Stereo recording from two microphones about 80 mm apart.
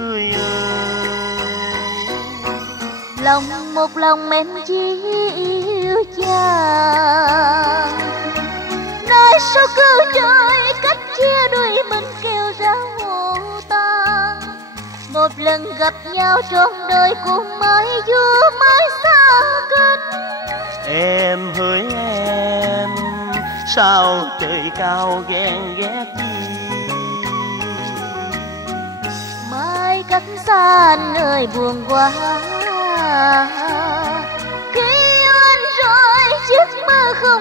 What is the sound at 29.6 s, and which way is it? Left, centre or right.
Music, right.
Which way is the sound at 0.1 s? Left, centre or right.
Right.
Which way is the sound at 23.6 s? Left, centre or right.
Right.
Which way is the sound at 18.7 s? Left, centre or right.
Right.